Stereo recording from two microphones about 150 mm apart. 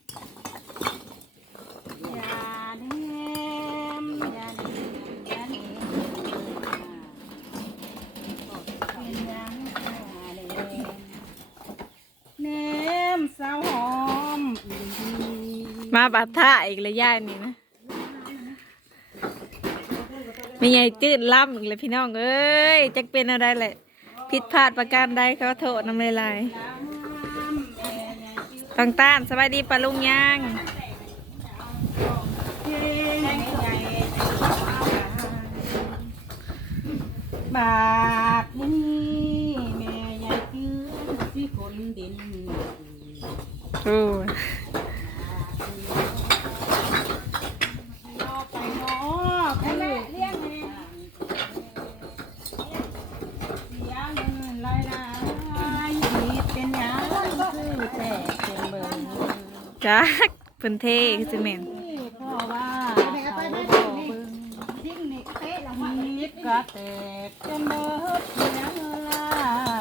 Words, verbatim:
มาบัดท่าอีกเลยย่านี่นะไม่ใหญ่จืดล่ำอีกเลยพี่น้องเอ้ยจักเป็นอะไรแหละผิดพลาดประการใดเขาโทษน้ำลายต้องต้านสบายดีปะลุงย่างบาดนี้แม่ใหญ่จืดที่คนดินโอ้จักพื้นเทคือสิเมนเพราะว่าเขาบอกเบิ่งทิ้งนี่เตะละมันนิดก็แตกจนเบิดเสียง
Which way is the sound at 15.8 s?
15° left (ahead or behind).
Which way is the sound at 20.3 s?
25° left (ahead or behind).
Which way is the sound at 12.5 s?
10° left (ahead or behind).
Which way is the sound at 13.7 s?
10° left (ahead or behind).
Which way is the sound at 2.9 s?
Centre (ahead or behind).